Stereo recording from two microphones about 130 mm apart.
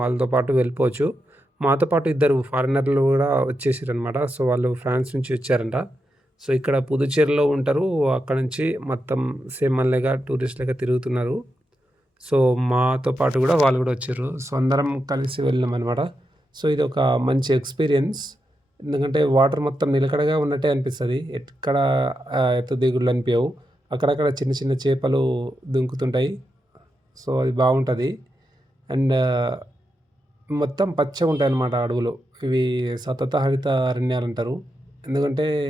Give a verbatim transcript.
వాళ్ళతో పాటు వెళ్ళిపోవచ్చు. మాతో పాటు ఇద్దరు ఫారినర్లు కూడా వచ్చేసారు అనమాట. సో వాళ్ళు ఫ్రాన్స్ నుంచి వచ్చారంట. సో ఇక్కడ పుదుచ్చేరిలో ఉంటారు. అక్కడ నుంచి మొత్తం సేమ్ మళ్ళీగా టూరిస్ట్లుగా తిరుగుతున్నారు. సో మాతో పాటు కూడా వాళ్ళు కూడా వచ్చారు. సో అందరం కలిసి వెళ్ళినాం అనమాట. సో ఇది ఒక మంచి ఎక్స్పీరియన్స్. ఎందుకంటే వాటర్ మొత్తం నిలకడగా ఉన్నట్టే అనిపిస్తుంది. ఎక్కడ ఎత్తు దిగుళ్ళు అనిపించవు. అక్కడక్కడ చిన్న చిన్న చేపలు దుంకుతుంటాయి. సో అది బాగుంటుంది. అండ్ మొత్తం పచ్చగా ఉంటాయి అన్నమాట అడవులు. ఇవి సతత హరిత అరణ్యాలు అంటారు. ఎందుకంటే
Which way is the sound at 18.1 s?
35° right (ahead or behind).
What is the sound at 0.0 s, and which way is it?
Speech, 10° right (ahead or behind).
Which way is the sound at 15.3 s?
40° right (ahead or behind).